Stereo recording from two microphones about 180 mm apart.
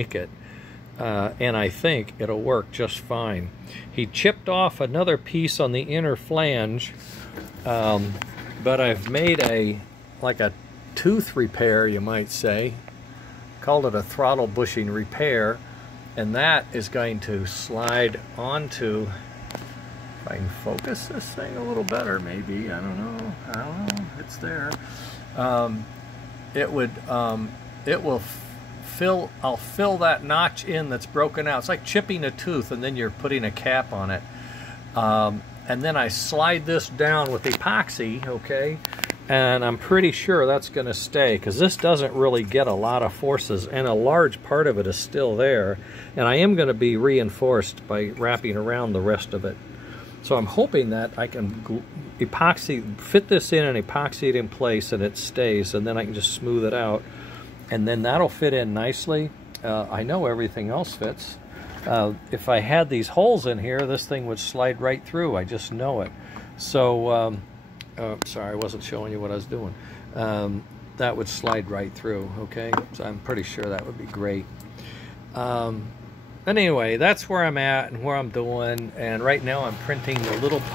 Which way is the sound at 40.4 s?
20° right (ahead or behind).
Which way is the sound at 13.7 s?
15° left (ahead or behind).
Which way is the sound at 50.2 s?
15° right (ahead or behind).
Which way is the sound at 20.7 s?
15° right (ahead or behind).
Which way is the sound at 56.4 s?
5° right (ahead or behind).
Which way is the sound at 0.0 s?
5° right (ahead or behind).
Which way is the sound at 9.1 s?
15° left (ahead or behind).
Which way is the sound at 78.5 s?
20° left (ahead or behind).